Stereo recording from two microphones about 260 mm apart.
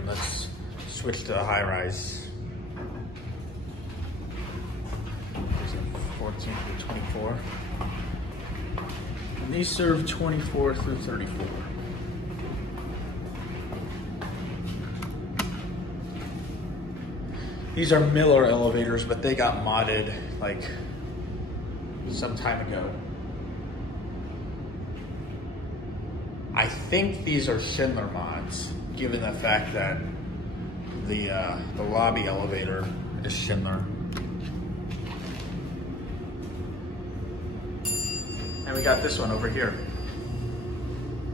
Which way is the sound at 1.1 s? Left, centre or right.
Centre.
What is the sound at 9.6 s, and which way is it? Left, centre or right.
Speech, left.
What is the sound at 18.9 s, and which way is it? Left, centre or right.
A man's voice, centre.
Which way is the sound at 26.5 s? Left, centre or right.
Centre.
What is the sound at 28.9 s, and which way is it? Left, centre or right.
A man's voice, centre.